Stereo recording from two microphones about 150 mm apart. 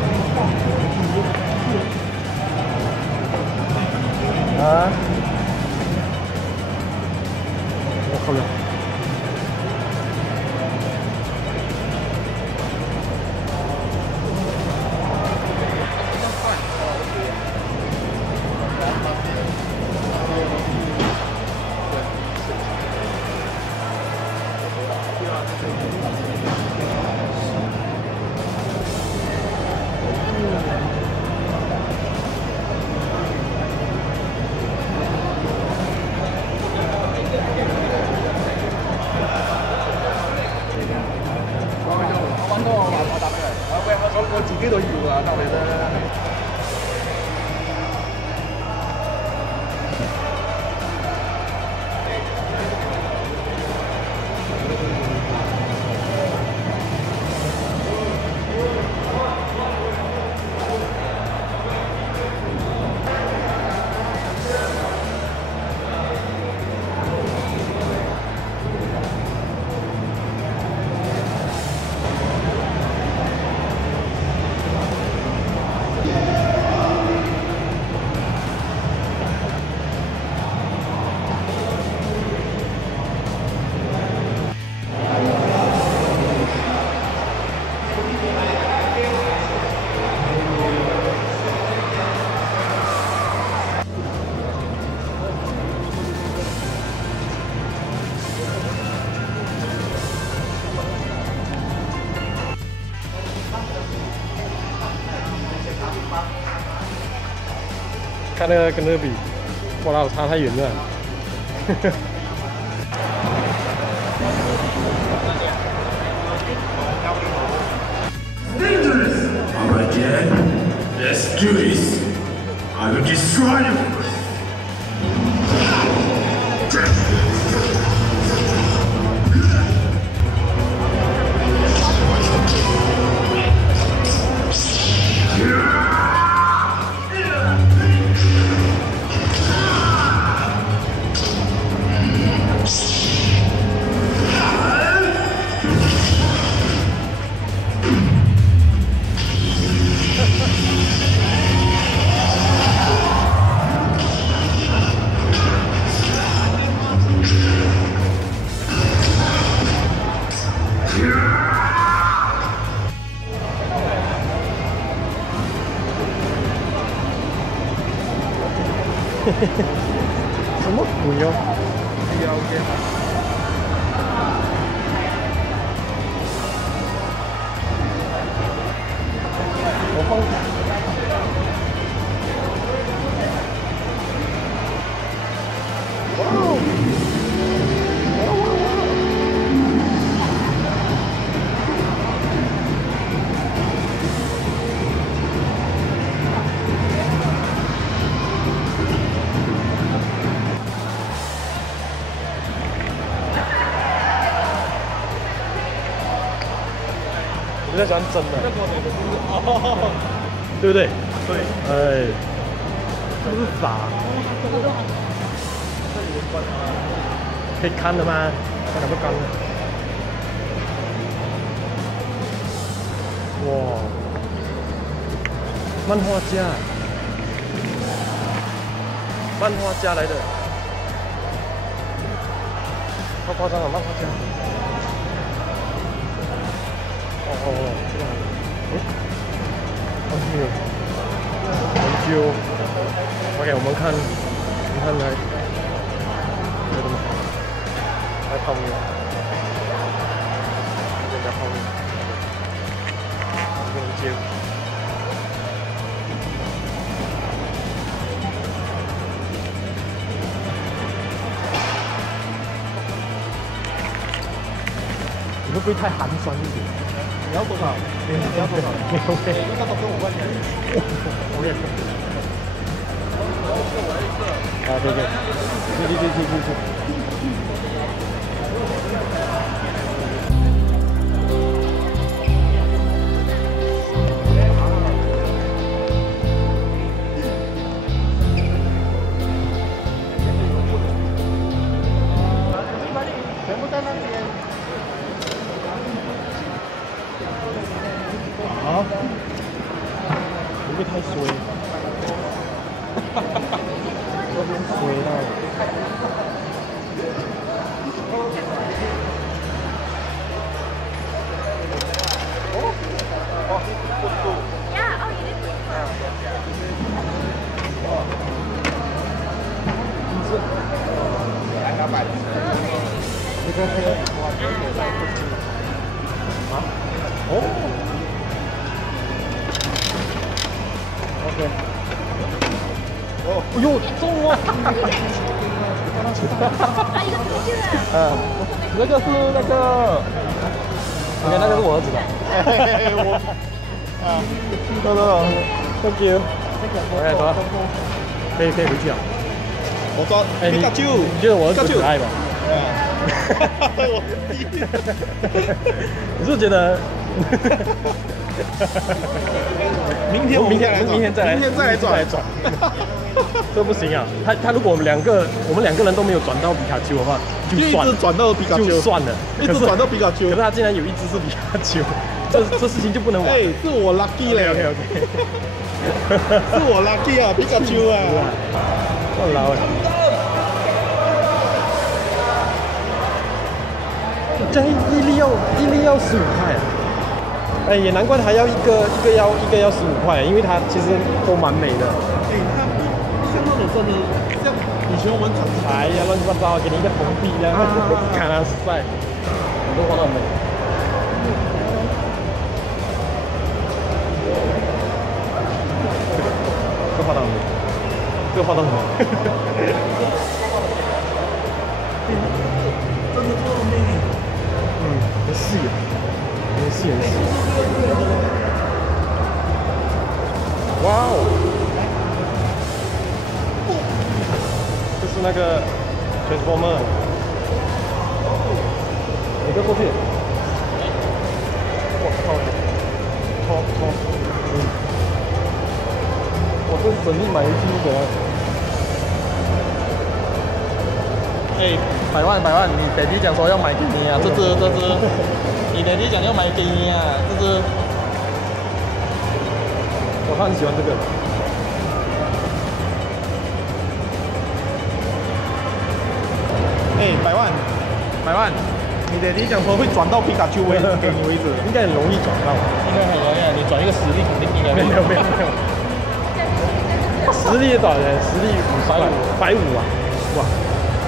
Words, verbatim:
Hah? Bakalım.我自己都要啊，得嚟啦。看那个跟那个比，哇，那差太远了。Dangerous! Alright, Jack. Let's do this. I will destroy you.什么鬼哦？腰间。我放。哇哦！哇哇哇！比较喜欢真的，对不对？对，哎，这不是法，可以看的吗？看不看的？哇，漫画家，漫画家来的，太夸张了，漫画家。 哦，这样，哎，好久，很久。OK， 我们看，我们看来，有什么？来泡面，这家泡面。 Mon Dieu.你会不会太寒酸一点？你要多少？你要多少？没有没有，那都跟我关系。我也是。啊，对对，对对对对对对。全部在那边。好，不会太衰。这边衰到。哦，哦，不错。Yeah, oh, you did good. Oh. 是。来两百。这个这个，我有点在不吃。啊？哦。OK。哦，哎呦，重哦！嗯，那个是那个，你看那个是我儿子的。我。啊，走走走 ，Thank you。OK，走了，可以可以回去了。我说，哎，你你觉得我儿子可爱吗？我你是不是觉得？明天我明天明天再来，明天再来转来转，这不行啊！他他如果我们两个我们两个人都没有转到皮卡丘的话，就算了，一直转到皮卡丘就算了，一直转到皮卡丘。可是他竟然有一只是皮卡丘，这这事情就不能玩。哎，是我 lucky 嘞 ，OK OK， 是我 lucky 啊，皮卡丘啊，我老了。这样一一粒要一粒要十五块啊！哎，也难怪他要一个一个要一个要十五块，因为它其实都蛮美的。哎，它像那种真的，像以前我们转台呀，乱七八糟，给你一个铜币这样，看它帅，都画得很美。这个，这画得很美，这画得很美。真的做得美。嗯，很细啊，很细很细。哇哦！这是那个 Transformer。你再过去。我靠！超超，嗯，我这整力买一斤的。哎，百万百万，你爹地讲说要买给你啊，这只这只，你爹地讲要买给你啊，这只，我很喜欢这个。哎，百万，百万，你爹地讲说会转到皮卡丘为止，给你为止，应该很容易转到，应该很容易啊，你转一个实力肯定应该没有没有没有，实力多少钱？实力五百五，百五啊，哇！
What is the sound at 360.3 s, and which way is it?
Speech, 55° left (ahead or behind).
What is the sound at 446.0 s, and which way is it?
Speech, 40° left (ahead or behind).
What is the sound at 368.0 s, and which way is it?
Speech, 35° left (ahead or behind).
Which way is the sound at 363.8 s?
5° left (ahead or behind).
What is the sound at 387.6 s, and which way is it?
Speech, 10° left (ahead or behind).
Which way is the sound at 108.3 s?
Centre (ahead or behind).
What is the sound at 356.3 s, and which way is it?
Speech, 5° right (ahead or behind).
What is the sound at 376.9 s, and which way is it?
Speech, 40° left (ahead or behind).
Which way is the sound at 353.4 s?
45° left (ahead or behind).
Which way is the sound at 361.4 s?
20° left (ahead or behind).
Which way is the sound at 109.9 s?
Centre (ahead or behind).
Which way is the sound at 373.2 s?
35° left (ahead or behind).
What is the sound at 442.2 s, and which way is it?
Speech, 20° left (ahead or behind).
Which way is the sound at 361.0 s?
Centre (ahead or behind).